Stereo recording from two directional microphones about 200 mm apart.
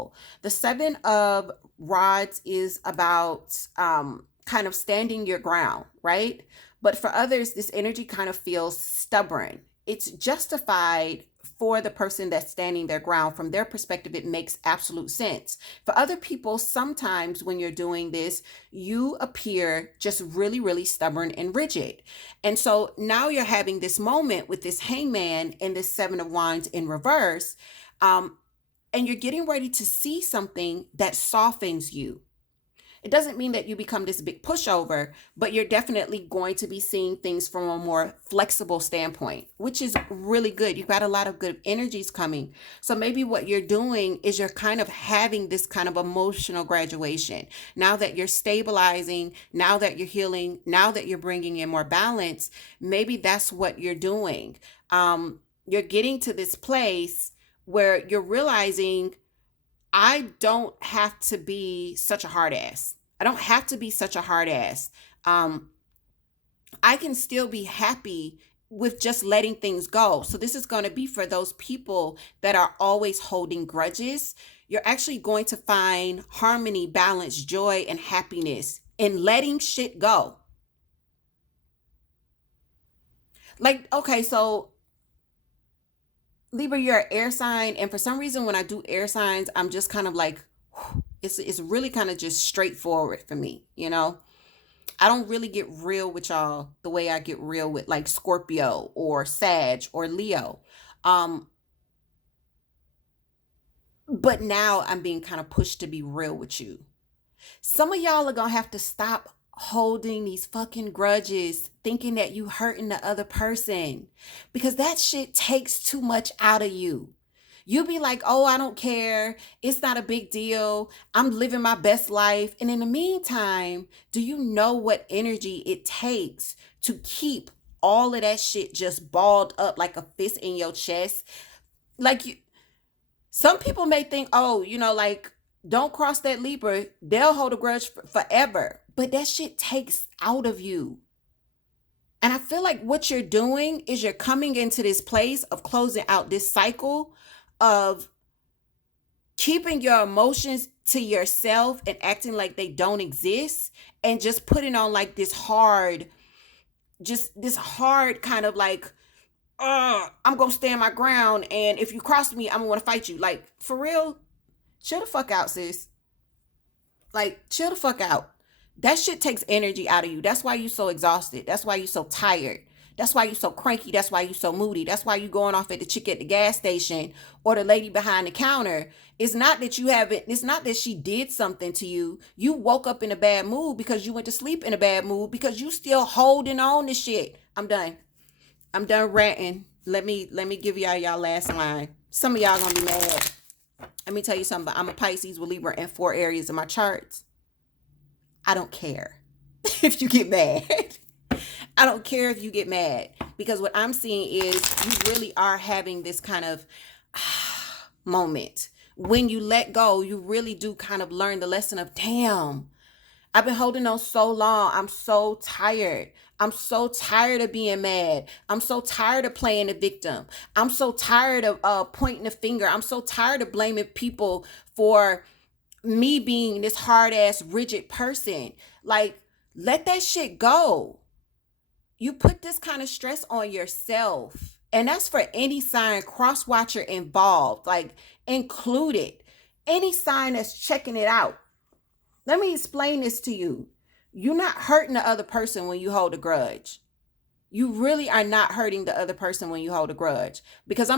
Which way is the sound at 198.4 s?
25° left (ahead or behind).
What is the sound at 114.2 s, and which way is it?
Speech, 25° left (ahead or behind).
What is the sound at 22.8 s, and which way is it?
A woman's voice, 35° left (ahead or behind).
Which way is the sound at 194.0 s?
30° left (ahead or behind).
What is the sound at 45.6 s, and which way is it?
Speech, 35° left (ahead or behind).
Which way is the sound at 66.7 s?
35° left (ahead or behind).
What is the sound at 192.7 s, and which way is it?
Speech, 10° left (ahead or behind).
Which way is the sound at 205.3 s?
25° left (ahead or behind).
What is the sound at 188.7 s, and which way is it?
Speech, 35° left (ahead or behind).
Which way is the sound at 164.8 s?
20° left (ahead or behind).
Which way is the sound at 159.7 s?
35° left (ahead or behind).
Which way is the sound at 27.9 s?
35° left (ahead or behind).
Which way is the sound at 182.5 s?
30° left (ahead or behind).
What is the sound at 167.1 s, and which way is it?
Speech, 20° left (ahead or behind).